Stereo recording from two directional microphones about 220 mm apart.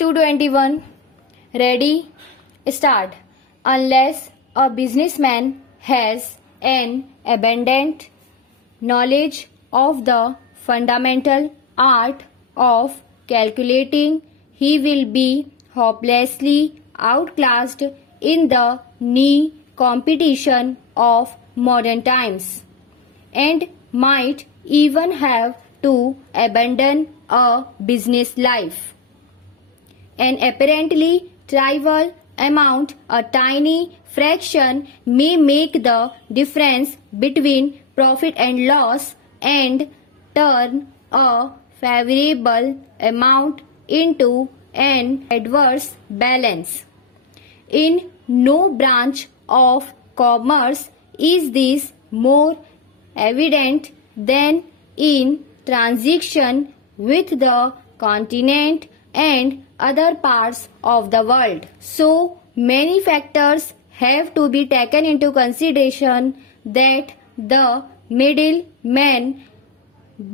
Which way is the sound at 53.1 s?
35° left (ahead or behind).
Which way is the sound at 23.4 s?
30° left (ahead or behind).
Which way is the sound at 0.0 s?
35° left (ahead or behind).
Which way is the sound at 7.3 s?
30° left (ahead or behind).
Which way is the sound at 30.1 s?
35° left (ahead or behind).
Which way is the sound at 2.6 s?
30° left (ahead or behind).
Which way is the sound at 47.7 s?
45° left (ahead or behind).